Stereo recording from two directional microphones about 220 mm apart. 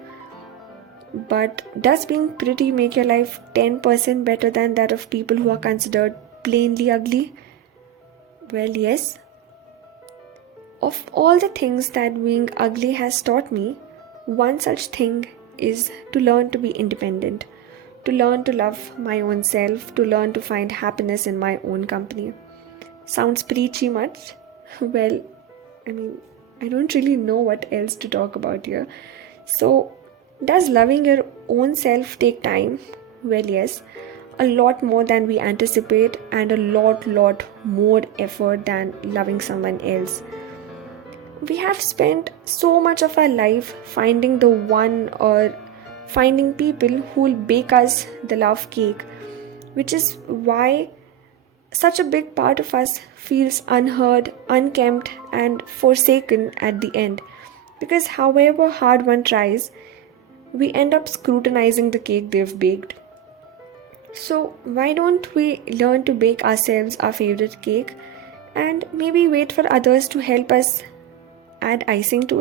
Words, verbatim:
But does being pretty make your life ten percent better than that of people who are considered plainly ugly? Well, yes. Of all the things that being ugly has taught me, one such thing is to learn to be independent, to learn to love my own self, to learn to find happiness in my own company. Sounds preachy much? Well, I mean, I don't really know what else to talk about here. So, does loving your own self take time? Well, yes. A lot more than we anticipate, and a lot, lot more effort than loving someone else. We have spent so much of our life finding the one or finding people who will bake us the love cake, which is why such a big part of us feels unheard, unkempt, and forsaken at the end. Because however hard one tries, we end up scrutinizing the cake they've baked. So why don't we learn to bake ourselves our favorite cake and maybe wait for others to help us add icing to it?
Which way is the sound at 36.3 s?
45° right (ahead or behind).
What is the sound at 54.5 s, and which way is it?
Speech, 45° right (ahead or behind).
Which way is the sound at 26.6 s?
45° right (ahead or behind).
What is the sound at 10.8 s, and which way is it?
Speech, 45° right (ahead or behind).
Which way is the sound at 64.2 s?
45° right (ahead or behind).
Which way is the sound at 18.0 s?
45° right (ahead or behind).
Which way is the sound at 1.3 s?
50° right (ahead or behind).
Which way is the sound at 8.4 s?
50° right (ahead or behind).